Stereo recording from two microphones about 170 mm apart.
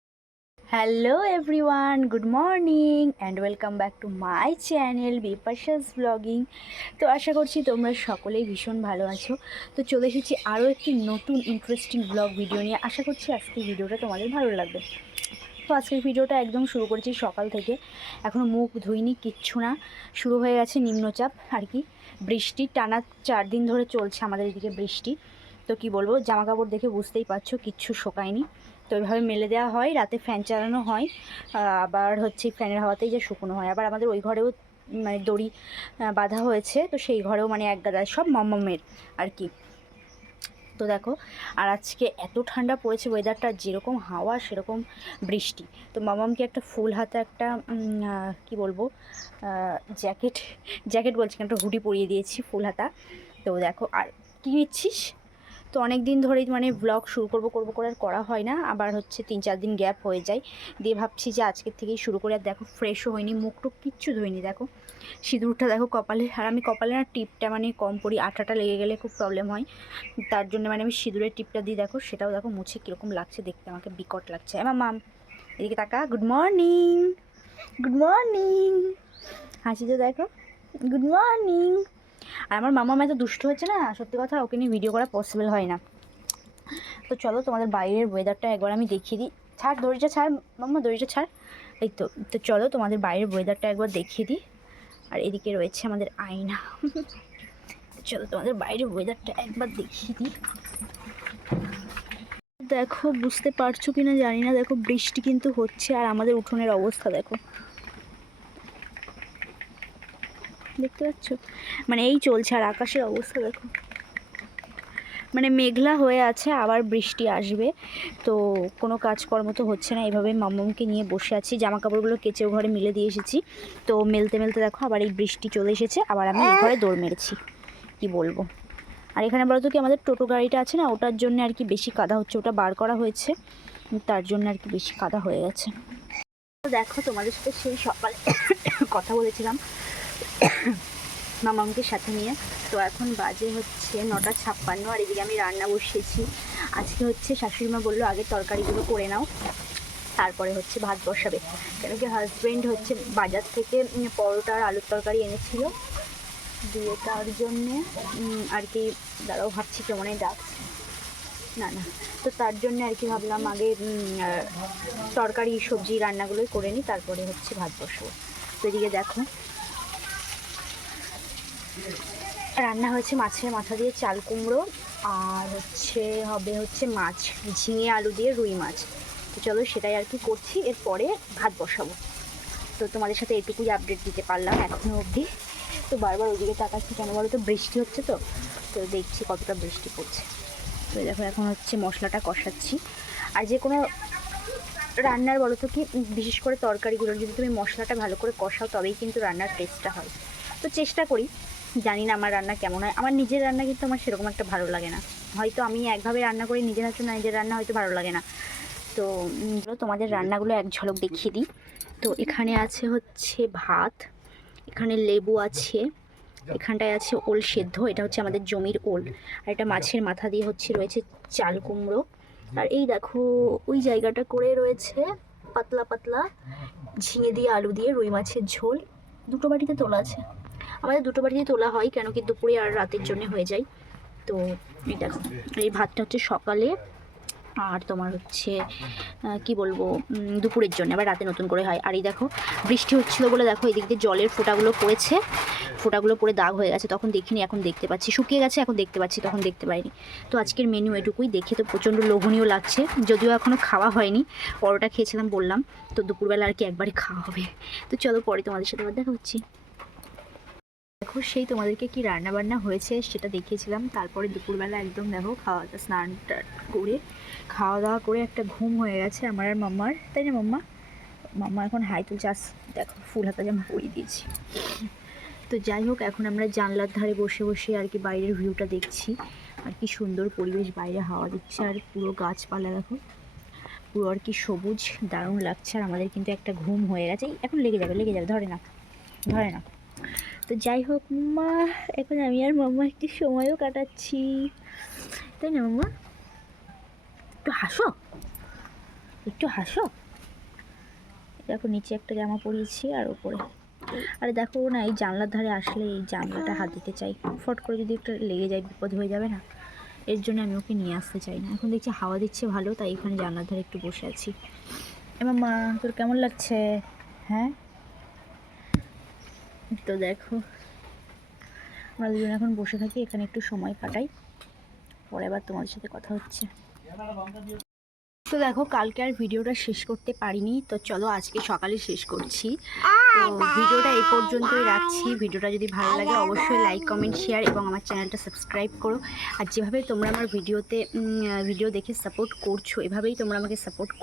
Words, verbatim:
Hello everyone, good morning and welcome back to my channel Bipasha's blogging. তো আশা করছি তোমরা সকলেই ভীষণ ভালো আছো। তো চলে এসেছি আরও একটি নতুন ইন্টারেস্টিং ব্লগ ভিডিও নিয়ে। আশা করছি আজকের ভিডিওটা তোমাদের ভালো লাগবে। তো আজকের ভিডিওটা একদম শুরু করেছি সকাল থেকে, এখনও মুখ ধুইনি, কিচ্ছু না। শুরু হয়ে গেছে নিম্নচাপ আর কি, বৃষ্টি টানা চার দিন ধরে চলছে আমাদের এদিকে বৃষ্টি। তো কি বলবো, জামা কাপড় দেখে বুঝতেই পারছো কিচ্ছু শোকায়নি। তো ওইভাবে মেলে দেওয়া হয়, রাতে ফ্যান চালানো হয়, আবার হচ্ছে ফ্যানের হাওয়াতেই যে শুকনো হয়। আবার আমাদের ওই ঘরেও মানে দড়ি বাঁধা হয়েছে, তো সেই ঘরেও মানে এক গাদা সব মম্মমের আর কি। তো দেখো, আর আজকে এত ঠান্ডা পড়েছে, ওয়েদারটা যেরকম হাওয়া সেরকম বৃষ্টি। তো মামামকে একটা ফুল হাতে একটা কি বলবো জ্যাকেট জ্যাকেট বলছি একটা হুডি পরিয়ে দিয়েছি ফুল হাতা। তো দেখো, আর কী নিচ্ছিস? তো অনেক দিন ধরেই মানে ব্লগ শুরু করব করব করে আর করা হয় না, আবার হচ্ছে তিন চার দিন গ্যাপ হয়ে যায়, দিয়ে ভাবছি যে আজকের থেকেই শুরু করে। আর দেখো, ফ্রেশও হয়নি, মুখটুক কিচ্ছু ধুইনি। দেখো সিঁদুরটা দেখো কপালে, আর আমি কপালে না টিপটা মানে কম পরি, আঠাটা লেগে গেলে খুব প্রবলেম হয়, তার জন্য মানে আমি সিঁদুরের টিপটা দিই। দেখো সেটাও দেখো মুছে কীরকম লাগছে দেখতে, আমাকে বিকট লাগছে। আমার মাম এদিকে তাকা, গুড মর্নিং গুড মর্নিং হাসি তো দেখো, গুড মর্নিং। আর আমার মামা এত দুষ্ট হচ্ছে না, সত্যি কথা ওকে নিয়ে ভিডিও করা পসিবল হয় না। তো চলো তোমাদের বাইরের ওয়েদারটা একবার আমি দেখিয়ে দিই। ছাড় দড়িটা, ছাড় মাম্মা দড়িটা ছাড়। এই তো তো চলো তোমাদের বাইরের ওয়েদারটা একবার দেখিয়ে দিই। আর এদিকে রয়েছে আমাদের আয়না। চলো তোমাদের বাইরের ওয়েদারটা একবার দেখিয়ে দিই। দেখো বুঝতে পারছো কি না জানি না, দেখো বৃষ্টি কিন্তু হচ্ছে। আর আমাদের উঠোনের অবস্থা দেখো, দেখতে পাচ্ছ মানে এই চলছে। আর আকাশের অবস্থা দেখো, মানে মেঘলা হয়ে আছে, আবার বৃষ্টি আসবে। তো কোনো কাজকর্ম তো হচ্ছে না, এভাবে মাম্মামকে নিয়ে বসে আছি। জামা কাপড়গুলো কেচেও ঘরে মিলে দিয়ে এসেছি। তো মেলতে মেলতে দেখো আবার এই বৃষ্টি চলে এসেছে, আবার আমি এই ঘরে দৌড় মেরেছি, কি বলবো। আর এখানে বলতো কি, আমাদের টোটো গাড়িটা আছে না, ওটার জন্য আর কি বেশি কাদা হচ্ছে, ওটা বার করা হয়েছে, তার জন্য আর কি বেশি কাদা হয়ে গেছে। দেখো তোমাদের সাথে সেই সকালে কথা বলেছিলাম মামামকে সাথে নিয়ে। তো এখন বাজে হচ্ছে নটা ছাপ্পান্ন, আর এদিকে আমি রান্না বসিয়েছি। আজকে হচ্ছে শাশুড়িমা বললো আগে তরকারিগুলো করে নাও, তারপরে হচ্ছে ভাত বসাবে। কেন কি হাজব্যান্ড হচ্ছে বাজার থেকে পরোটা আর আলুর তরকারি এনেছিল, দিয়ে তার জন্যে আর কি দাঁড়াও ভাবছি কেমনই ডাকছে না না তো তার জন্য আর কি ভাবলাম আগে তরকারি সবজি রান্নাগুলোই করে নিই, তারপরে হচ্ছে ভাত বসাবো। তো এদিকে দেখো রান্না হয়েছে মাছের মাথা দিয়ে চাল কুমড়ো, আর হচ্ছে হবে হচ্ছে মাছ ঝিঙে আলু দিয়ে রুই মাছ। তো চলো সেটাই আর কি করছি, এরপরে ভাত বসাবো। তো তোমাদের সাথে এটুকুই আপডেট দিতে পারলাম এখনও অবধি। তো বারবার ওইদিকে তাকাচ্ছি কেন বলো তো, বৃষ্টি হচ্ছে তো তো দেখছি কতটা বৃষ্টি পড়ছে। তো দেখো এখন হচ্ছে মশলাটা কষাচ্ছি। আর যে কোনো রান্নার বলো তো কি, বিশেষ করে তরকারিগুলোর যদি তুমি মশলাটা ভালো করে কষাও তবেই কিন্তু রান্নার টেস্টটা হয়। তো চেষ্টা করি, জানি না আমার রান্না কেমন হয়। আমার নিজের রান্না কিন্তু আমার সেরকম একটা ভালো লাগে না, হয়তো আমি একভাবে রান্না করি, নিজের হাতে না নিজের রান্না হয়তো ভালো লাগে না। তো তোমাদের রান্নাগুলো এক ঝলক দেখিয়ে দিই। তো এখানে আছে হচ্ছে ভাত, এখানে লেবু আছে, এখানটায় আছে ওল সেদ্ধ, এটা হচ্ছে আমাদের জমির ওল, আর এটা মাছের মাথা দিয়ে হচ্ছে রয়েছে চাল কুমড়ো। আর এই দেখো ওই জায়গাটা করে রয়েছে পাতলা পাতলা ঝিঙে দিয়ে আলু দিয়ে রুই মাছের ঝোল। দুটো বাটিতে তোলা আছে, আমাদের দুটো বাটিতে তোলা হয় কেন কি দুপুরে আর রাতের জন্য হয়ে যায়। তো এই দেখো এই ভাতটা হচ্ছে সকালে, আর তোমার হচ্ছে কি বলবো দুপুরের জন্য, আবার রাতে নতুন করে হয়। আর এই দেখো বৃষ্টি হচ্ছিলো বলে দেখো এদিক দিয়ে জলের ফোঁটাগুলো পড়েছে, ফোঁটাগুলো পড়ে দাগ হয়ে গেছে, তখন দেখিনি এখন দেখতে পাচ্ছি, শুকিয়ে গেছে এখন দেখতে পাচ্ছি, তখন দেখতে পাইনি। তো আজকের মেনু এটুকুই, দেখে তো প্রচণ্ড লোভনীয় লাগছে, যদিও এখনও খাওয়া হয়নি, পরোটা খেয়েছিলাম বললাম, তো দুপুরবেলা আর কি একবারে খাওয়া হবে। তো চলো পরে তোমাদের সাথে আবার দেখা হচ্ছে। দেখো সেই তোমাদেরকে কি রান্না বান্না হয়েছে সেটা দেখিয়েছিলাম, তারপরে দুপুরবেলা একদম দেখো খাওয়া দাওয়া স্নানটা করে খাওয়া দাওয়া করে একটা ঘুম হয়ে গেছে আমার আর মাম্মার, তাই না মাম্মা? মাম্মা এখন হাই তুলছে, আস দেখো ফুল হাতা জামা পরিয়ে দিয়েছি। তো যাই হোক এখন আমরা জানলার ধারে বসে বসে আর কি বাইরের ভিউটা দেখছি, আর কি সুন্দর পরিবেশ, বাইরে হাওয়া দিচ্ছে, আর পুরো গাছপালা দেখো পুরো আর কি সবুজ, দারুণ লাগছে। আর আমাদের কিন্তু একটা ঘুম হয়ে গেছে, এখন লেগে যাবে লেগে যাবে ধরে না ধরে না তো যাই হোক মা, এখন আমি আর মাম্মা একটু সময়ও কাটাচ্ছি, তাই না মাম্মা? একটু হাসো একটু হাসো। দেখো নিচে একটা জামা পরিয়েছি আর ওপরে, আরে দেখো না এই জানলার ধারে আসলে এই জানলাটা হাত দিতে চাই, ফট করে যদি একটা লেগে যায় বিপদ হয়ে যাবে না, এর জন্য আমি ওকে নিয়ে আসতে চাই না। এখন দেখছি হাওয়া দিচ্ছে ভালো, তাই এখানে জানলার ধারে একটু বসে আছি। এ মাম্মা তোর কেমন লাগছে? হ্যাঁ তো দেখো আমরা দুজন এখন বসে থাকি, এখানে একটু সময় কাটাই, পরে আবার তোমাদের সাথে কথা হচ্ছে। তো দেখো কালকে আর ভিডিওটা শেষ করতে পারিনি, তো চলো আজকে সকালে শেষ করছি। তো ভিডিওটা এই পর্যন্তই রাখছি। ভিডিওটা যদি ভালো লাগে অবশ্যই লাইক কমেন্ট শেয়ার এবং আমার চ্যানেলটা সাবস্ক্রাইব করো। আর যেভাবে তোমরা আমার ভিডিওতে ভিডিও দেখে সাপোর্ট করছো এভাবেই তোমরা আমাকে সাপোর্ট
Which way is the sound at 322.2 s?
10° left (ahead or behind).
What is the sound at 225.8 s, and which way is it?
Speech, 20° right (ahead or behind).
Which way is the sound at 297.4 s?
10° left (ahead or behind).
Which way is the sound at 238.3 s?
Centre (ahead or behind).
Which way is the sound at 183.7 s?
10° left (ahead or behind).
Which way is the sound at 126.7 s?
5° left (ahead or behind).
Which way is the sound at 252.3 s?
5° right (ahead or behind).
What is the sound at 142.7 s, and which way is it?
Speech, centre (ahead or behind).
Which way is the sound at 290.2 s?
10° left (ahead or behind).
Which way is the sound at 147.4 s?
Centre (ahead or behind).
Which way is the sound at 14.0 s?
5° right (ahead or behind).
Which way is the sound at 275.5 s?
Centre (ahead or behind).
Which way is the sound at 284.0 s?
10° left (ahead or behind).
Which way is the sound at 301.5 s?
5° left (ahead or behind).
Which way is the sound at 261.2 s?
5° left (ahead or behind).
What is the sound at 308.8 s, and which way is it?
Speech, 5° left (ahead or behind).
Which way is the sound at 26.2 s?
25° right (ahead or behind).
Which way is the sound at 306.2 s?
Centre (ahead or behind).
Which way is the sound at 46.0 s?
Centre (ahead or behind).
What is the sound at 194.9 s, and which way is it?
Speech, 10° left (ahead or behind).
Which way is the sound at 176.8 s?
10° left (ahead or behind).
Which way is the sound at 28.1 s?
Centre (ahead or behind).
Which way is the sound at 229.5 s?
20° right (ahead or behind).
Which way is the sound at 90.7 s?
10° left (ahead or behind).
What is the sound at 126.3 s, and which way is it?
Speech, 30° left (ahead or behind).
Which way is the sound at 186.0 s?
15° left (ahead or behind).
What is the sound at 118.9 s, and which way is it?
Speech, 5° right (ahead or behind).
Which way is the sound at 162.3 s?
10° right (ahead or behind).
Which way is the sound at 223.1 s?
25° right (ahead or behind).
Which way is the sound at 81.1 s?
10° right (ahead or behind).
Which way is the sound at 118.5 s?
20° right (ahead or behind).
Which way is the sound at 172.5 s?
5° left (ahead or behind).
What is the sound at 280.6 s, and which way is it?
Speech, 35° right (ahead or behind).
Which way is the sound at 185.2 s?
30° left (ahead or behind).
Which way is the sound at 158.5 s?
Centre (ahead or behind).